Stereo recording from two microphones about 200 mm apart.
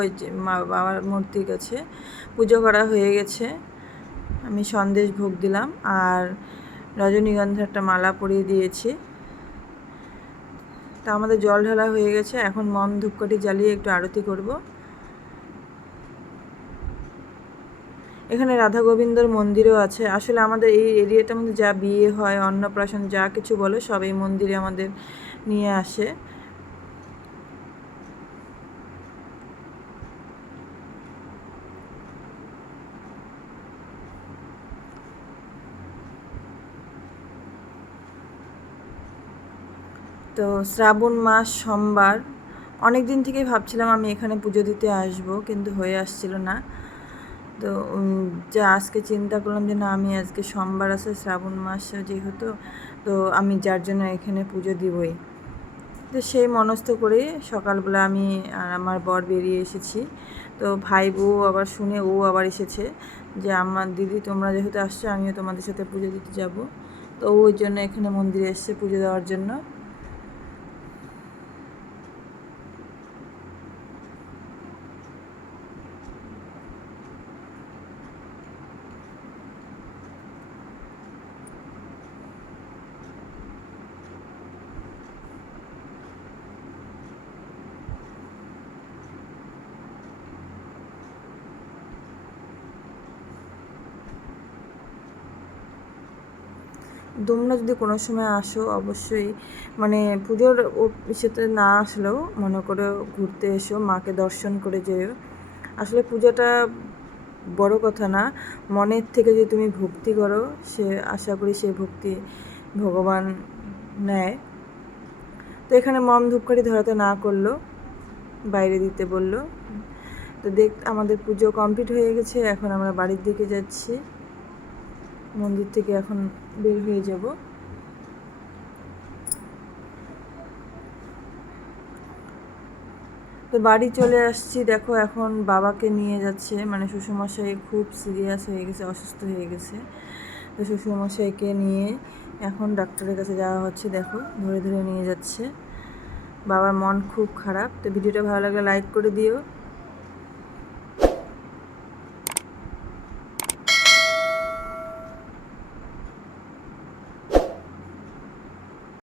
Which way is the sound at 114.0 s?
10° left (ahead or behind).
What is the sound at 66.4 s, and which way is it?
Speech, 25° left (ahead or behind).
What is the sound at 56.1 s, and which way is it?
A woman's voice, 5° left (ahead or behind).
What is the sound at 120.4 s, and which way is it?
Speech, 15° left (ahead or behind).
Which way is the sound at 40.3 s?
5° left (ahead or behind).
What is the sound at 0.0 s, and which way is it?
Speech, 5° left (ahead or behind).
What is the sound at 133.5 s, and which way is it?
Speech, 10° left (ahead or behind).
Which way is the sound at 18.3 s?
10° left (ahead or behind).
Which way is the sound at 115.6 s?
15° left (ahead or behind).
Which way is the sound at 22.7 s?
10° left (ahead or behind).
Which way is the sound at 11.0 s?
5° left (ahead or behind).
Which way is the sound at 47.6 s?
5° left (ahead or behind).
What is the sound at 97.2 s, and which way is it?
Speech, 15° left (ahead or behind).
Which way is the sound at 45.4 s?
5° left (ahead or behind).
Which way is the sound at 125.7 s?
15° left (ahead or behind).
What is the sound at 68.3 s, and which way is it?
Speech, 10° left (ahead or behind).